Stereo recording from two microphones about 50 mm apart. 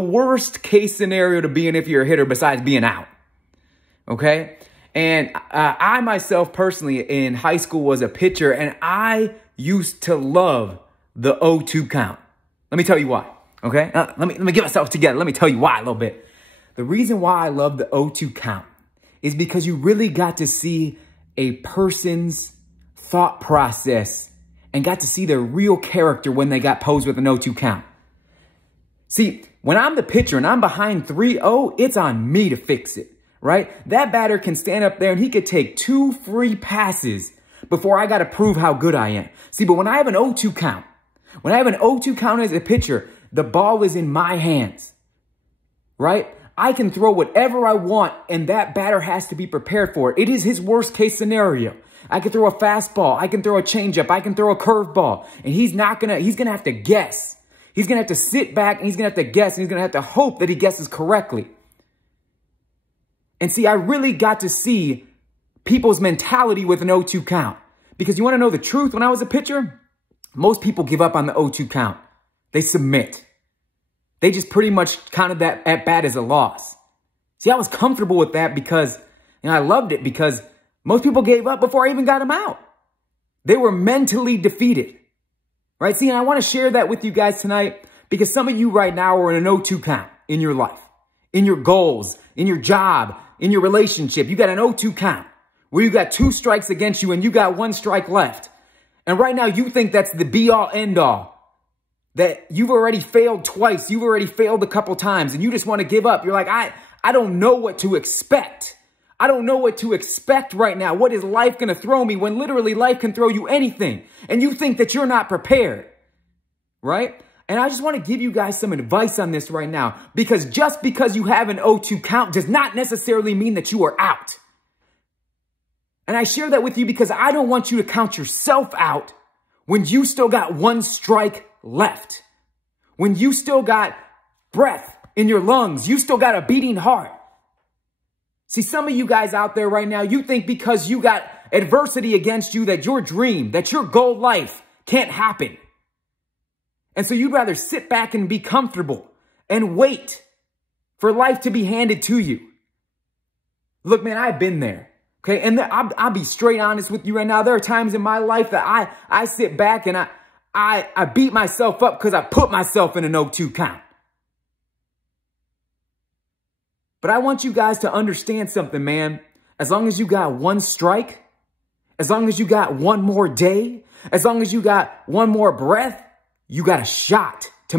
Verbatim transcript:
worst case scenario to be in if you're a hitter besides being out. Okay. And uh, I myself personally in high school was a pitcher, and I used to love the oh two count. Let me tell you why. Okay. Uh, let me, let me get myself together. Let me tell you why a little bit. The reason why I love the oh two count is because you really got to see a person's thought process and got to see their real character when they got posed with an oh two count. See, when I'm the pitcher and I'm behind three oh, it's on me to fix it. Right? That batter can stand up there and he could take two free passes before I got to prove how good I am. See, but when I have an oh two count, when I have an oh two count as a pitcher, the ball is in my hands. Right? I can throw whatever I want, and that batter has to be prepared for it. It is his worst case scenario. I can throw a fastball. I can throw a changeup. I can throw a curveball, and he's not going to, he's going to have to guess. He's going to have to sit back and he's going to have to guess, and he's going to have to hope that he guesses correctly. And see, I really got to see people's mentality with an oh two count. Because you want to know the truth? When I was a pitcher, most people give up on the oh two count. They submit. They just pretty much counted that at bat as a loss. See, I was comfortable with that because, and I loved it because most people gave up before I even got them out. They were mentally defeated. Right? See, and I want to share that with you guys tonight because some of you right now are in an oh two count in your life, in your goals, in your job, in your relationship. You got an oh two count where you got two strikes against you and you got one strike left. And right now you think that's the be all end all. That you've already failed twice. You've already failed a couple times and you just want to give up. You're like, I, I don't know what to expect. I don't know what to expect right now. What is life going to throw me when literally life can throw you anything? And you think that you're not prepared, right? And I just want to give you guys some advice on this right now, because just because you have an oh two count does not necessarily mean that you are out. And I share that with you because I don't want you to count yourself out when you still got one strike left. When you still got breath in your lungs, you still got a beating heart. See, some of you guys out there right now, you think because you got adversity against you that your dream, that your goal life can't happen. And so you'd rather sit back and be comfortable and wait for life to be handed to you. Look, man, I've been there. Okay. And I'll, I'll be straight honest with you right now. There are times in my life that I, I sit back and I, I, I beat myself up because I put myself in an oh two count. But I want you guys to understand something, man. As long as you got one strike, as long as you got one more day, as long as you got one more breath, you got a shot to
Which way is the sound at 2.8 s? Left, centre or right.
Right.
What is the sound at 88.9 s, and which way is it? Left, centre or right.
Speech, right.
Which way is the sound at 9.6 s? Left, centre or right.
Right.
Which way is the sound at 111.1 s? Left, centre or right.
Right.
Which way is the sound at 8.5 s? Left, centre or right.
Right.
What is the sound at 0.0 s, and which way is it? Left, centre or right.
Speech, right.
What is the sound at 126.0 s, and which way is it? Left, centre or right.
Speech, right.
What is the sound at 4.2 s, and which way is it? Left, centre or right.
Speech, right.